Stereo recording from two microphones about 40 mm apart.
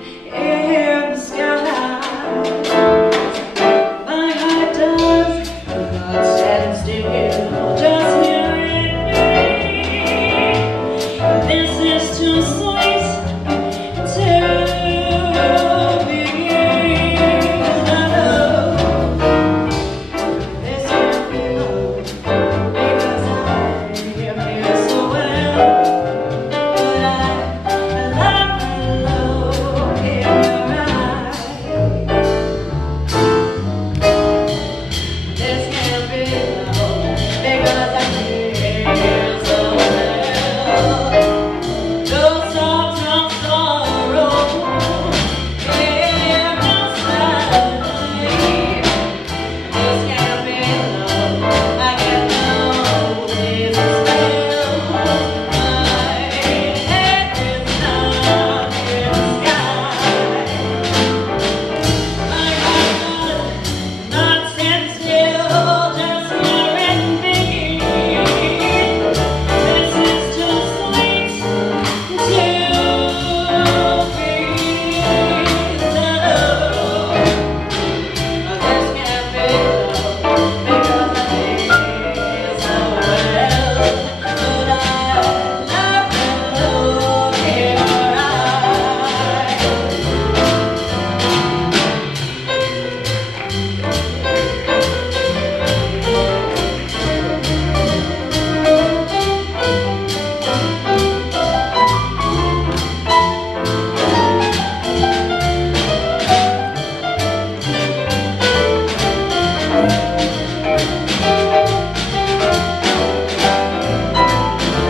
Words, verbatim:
in the sky. My heart does not stand still, just hearing me. This is too sweet to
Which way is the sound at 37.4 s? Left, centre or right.
Centre.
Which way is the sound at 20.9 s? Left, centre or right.
Centre.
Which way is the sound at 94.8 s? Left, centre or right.
Centre.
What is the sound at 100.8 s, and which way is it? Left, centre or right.
Music, centre.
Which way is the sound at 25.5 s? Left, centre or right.
Centre.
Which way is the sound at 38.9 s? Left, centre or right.
Centre.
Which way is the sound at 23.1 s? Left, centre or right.
Centre.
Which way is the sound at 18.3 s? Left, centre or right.
Centre.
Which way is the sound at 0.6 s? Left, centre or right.
Left.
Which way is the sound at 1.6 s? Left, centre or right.
Centre.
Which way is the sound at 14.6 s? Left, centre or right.
Centre.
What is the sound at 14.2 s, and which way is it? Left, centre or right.
Music, centre.